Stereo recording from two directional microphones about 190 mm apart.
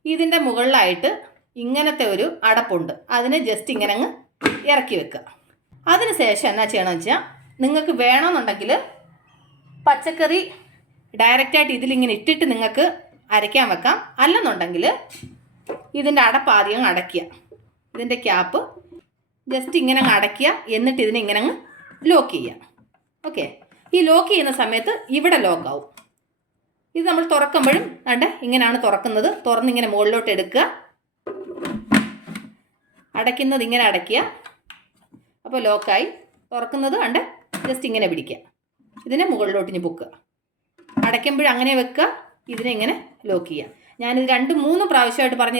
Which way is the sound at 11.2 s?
40° right (ahead or behind).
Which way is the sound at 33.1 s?
40° right (ahead or behind).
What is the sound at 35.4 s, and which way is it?
A woman's voice, 40° right (ahead or behind).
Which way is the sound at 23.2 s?
40° right (ahead or behind).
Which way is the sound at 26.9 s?
40° right (ahead or behind).